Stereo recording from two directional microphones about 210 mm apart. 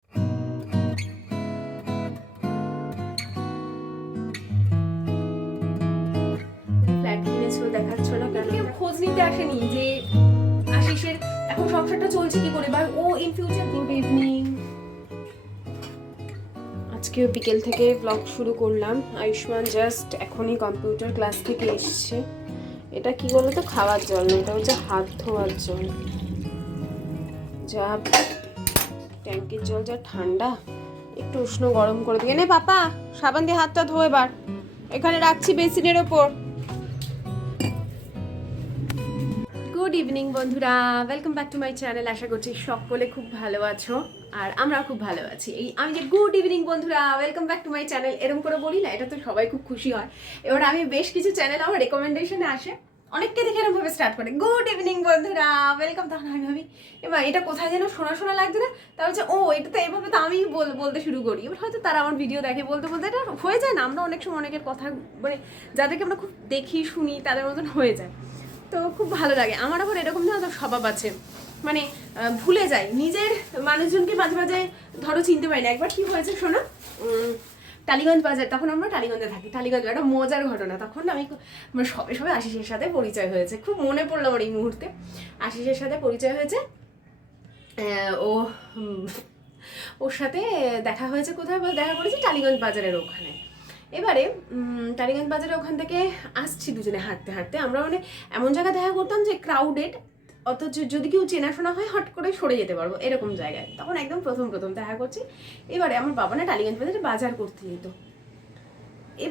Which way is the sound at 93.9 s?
5° right (ahead or behind).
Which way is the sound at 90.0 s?
Centre (ahead or behind).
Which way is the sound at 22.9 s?
5° right (ahead or behind).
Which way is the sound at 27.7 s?
15° left (ahead or behind).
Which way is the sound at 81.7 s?
Centre (ahead or behind).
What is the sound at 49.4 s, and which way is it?
A woman's voice, 5° right (ahead or behind).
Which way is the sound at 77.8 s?
Centre (ahead or behind).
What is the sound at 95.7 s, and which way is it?
Speech, 5° right (ahead or behind).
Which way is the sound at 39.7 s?
Centre (ahead or behind).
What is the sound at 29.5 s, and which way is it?
Speech, 5° left (ahead or behind).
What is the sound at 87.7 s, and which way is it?
Speech, centre (ahead or behind).